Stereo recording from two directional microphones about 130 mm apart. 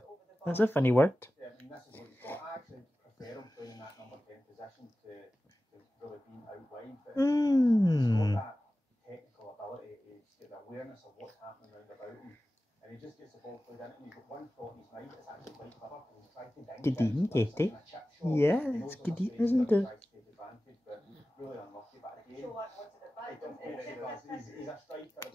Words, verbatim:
That's a funny word. Yeah, I mean, this is what he's got. I actually prefer him playing in that number ten position to, to really being out wide. But mm. he's got that technical ability, he's got the awareness of what's happening around about him. And he just gets the ball played in, and he's got one thought in his mind that's actually quite clever, because he's trying to dink it. Dink it, yeah, it's good, isn't it? But really unlucky, but again, he's a striker.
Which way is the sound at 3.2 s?
30° left (ahead or behind).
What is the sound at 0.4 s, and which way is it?
Speech, 15° left (ahead or behind).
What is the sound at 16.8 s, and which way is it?
Speech, 20° left (ahead or behind).